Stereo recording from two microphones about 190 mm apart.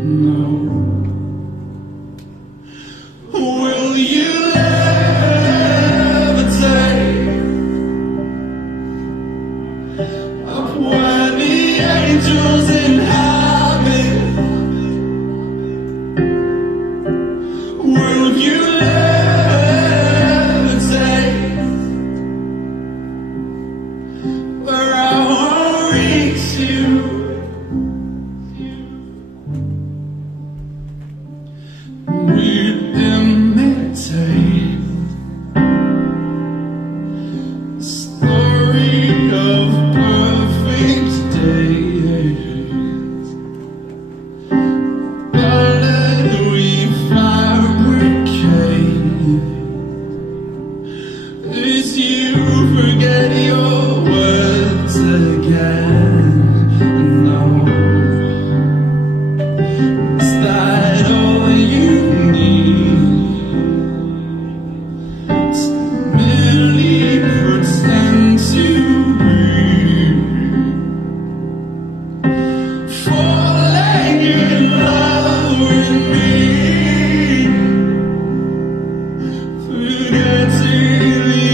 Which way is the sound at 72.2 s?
40° left (ahead or behind).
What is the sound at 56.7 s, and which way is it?
Music, 40° left (ahead or behind).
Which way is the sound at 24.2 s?
45° left (ahead or behind).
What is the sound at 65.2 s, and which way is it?
Music, 40° left (ahead or behind).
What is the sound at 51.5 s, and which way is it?
Music, 40° left (ahead or behind).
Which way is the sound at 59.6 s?
40° left (ahead or behind).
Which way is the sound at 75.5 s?
40° left (ahead or behind).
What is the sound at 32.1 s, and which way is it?
Music, 40° left (ahead or behind).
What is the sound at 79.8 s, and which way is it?
Music, 40° left (ahead or behind).